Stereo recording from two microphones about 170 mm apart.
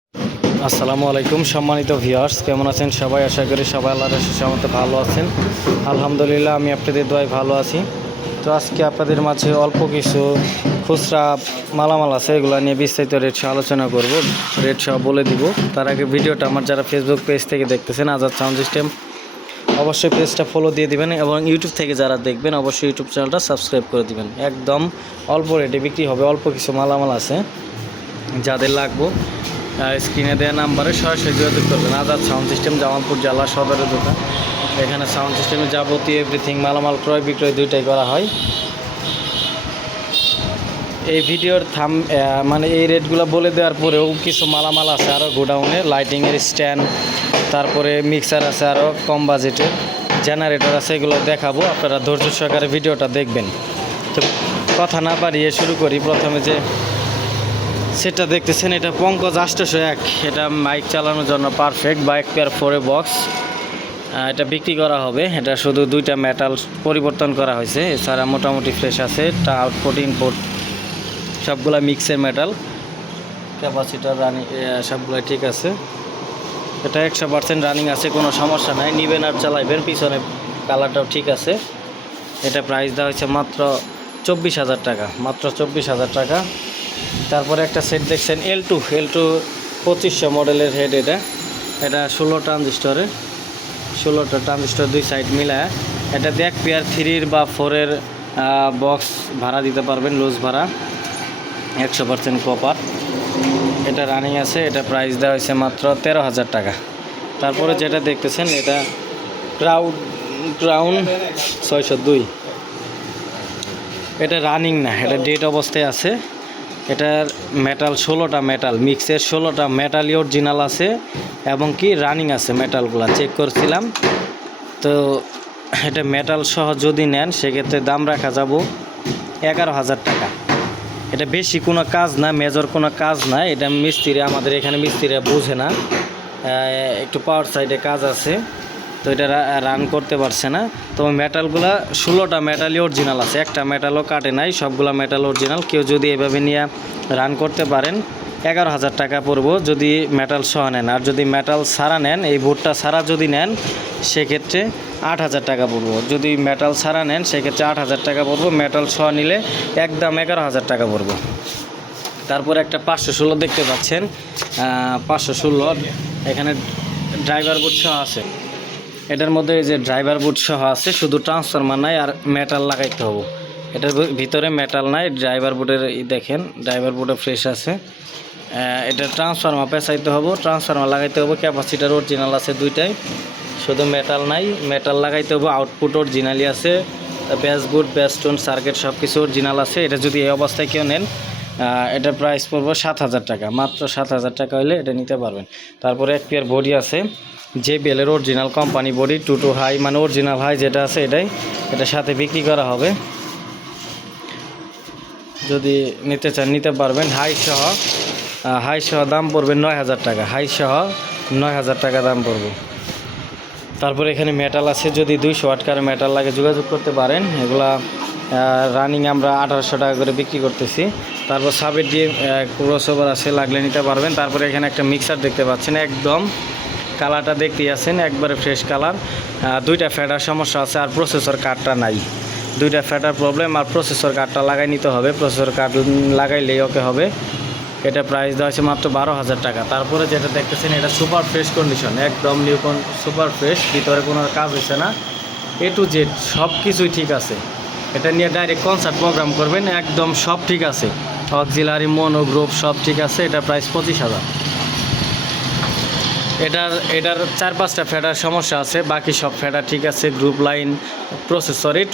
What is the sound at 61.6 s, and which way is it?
Speech, 15° left (ahead or behind).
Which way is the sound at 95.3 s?
10° right (ahead or behind).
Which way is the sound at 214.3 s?
Centre (ahead or behind).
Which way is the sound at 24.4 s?
5° right (ahead or behind).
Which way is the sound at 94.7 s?
10° right (ahead or behind).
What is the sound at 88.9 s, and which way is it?
Speech, 5° right (ahead or behind).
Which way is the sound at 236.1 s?
10° left (ahead or behind).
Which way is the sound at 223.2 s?
Centre (ahead or behind).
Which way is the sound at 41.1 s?
Centre (ahead or behind).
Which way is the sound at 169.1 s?
10° left (ahead or behind).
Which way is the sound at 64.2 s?
5° right (ahead or behind).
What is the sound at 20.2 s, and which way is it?
Speech, centre (ahead or behind).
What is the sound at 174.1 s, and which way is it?
Speech, centre (ahead or behind).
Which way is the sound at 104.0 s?
10° right (ahead or behind).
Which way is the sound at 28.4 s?
5° left (ahead or behind).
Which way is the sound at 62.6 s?
10° right (ahead or behind).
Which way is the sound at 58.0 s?
5° left (ahead or behind).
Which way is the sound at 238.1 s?
5° right (ahead or behind).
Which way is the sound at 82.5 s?
Centre (ahead or behind).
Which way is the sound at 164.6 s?
Centre (ahead or behind).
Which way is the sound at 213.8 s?
Centre (ahead or behind).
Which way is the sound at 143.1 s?
Centre (ahead or behind).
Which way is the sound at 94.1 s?
25° right (ahead or behind).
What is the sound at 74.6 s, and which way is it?
Speech, centre (ahead or behind).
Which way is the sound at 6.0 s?
10° right (ahead or behind).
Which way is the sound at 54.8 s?
Centre (ahead or behind).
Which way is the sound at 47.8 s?
5° right (ahead or behind).